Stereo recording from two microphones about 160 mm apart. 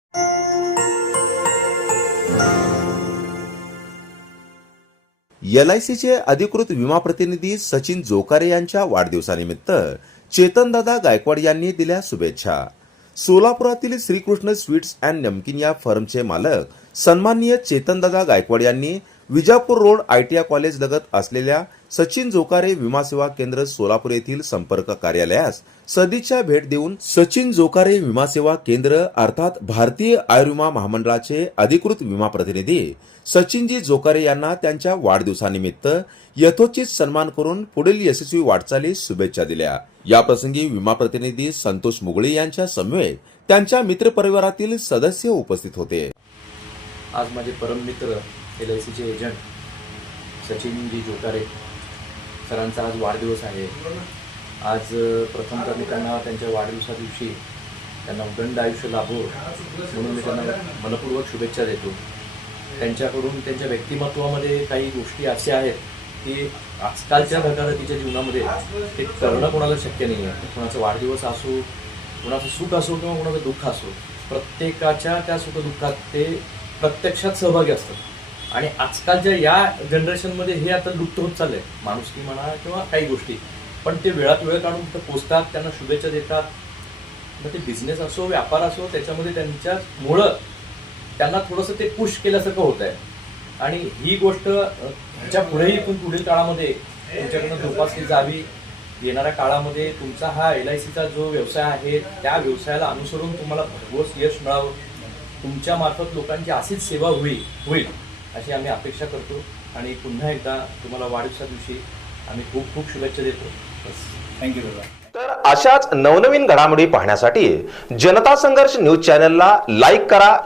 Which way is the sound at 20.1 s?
20° left (ahead or behind).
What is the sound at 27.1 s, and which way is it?
Speech, 40° left (ahead or behind).